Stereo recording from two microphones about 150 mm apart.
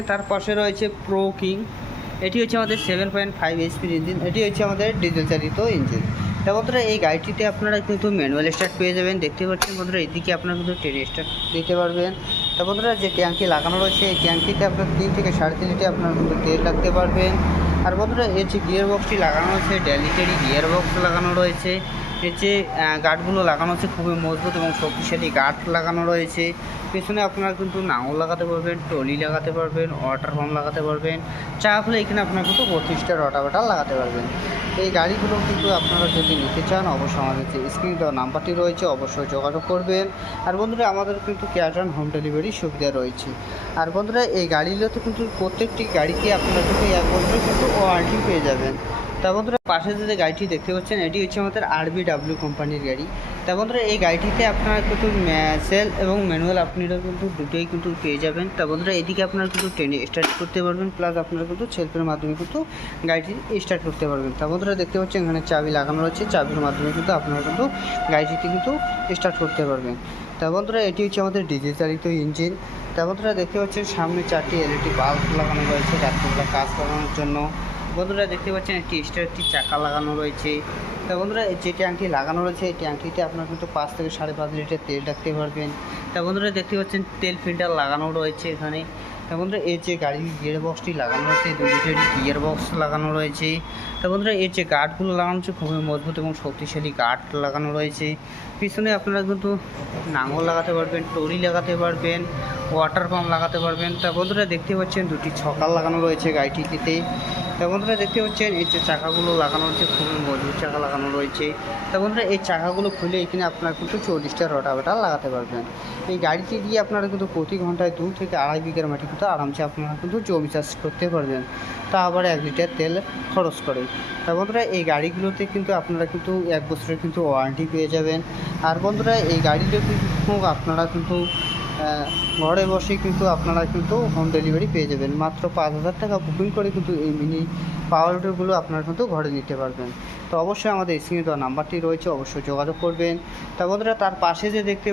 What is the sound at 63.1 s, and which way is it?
Speech, 10° right (ahead or behind).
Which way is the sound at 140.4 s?
15° right (ahead or behind).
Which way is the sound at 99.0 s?
10° right (ahead or behind).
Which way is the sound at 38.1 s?
5° right (ahead or behind).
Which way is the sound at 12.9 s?
10° right (ahead or behind).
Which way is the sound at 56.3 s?
5° left (ahead or behind).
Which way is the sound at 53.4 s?
5° right (ahead or behind).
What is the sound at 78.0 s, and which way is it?
Speech, 5° right (ahead or behind).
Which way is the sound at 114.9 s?
5° right (ahead or behind).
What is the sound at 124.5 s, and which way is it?
Speech, 10° right (ahead or behind).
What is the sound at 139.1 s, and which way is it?
Speech, 5° left (ahead or behind).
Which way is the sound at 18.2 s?
10° right (ahead or behind).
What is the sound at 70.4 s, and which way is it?
Speech, 5° right (ahead or behind).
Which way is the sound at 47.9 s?
5° right (ahead or behind).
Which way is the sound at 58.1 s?
10° right (ahead or behind).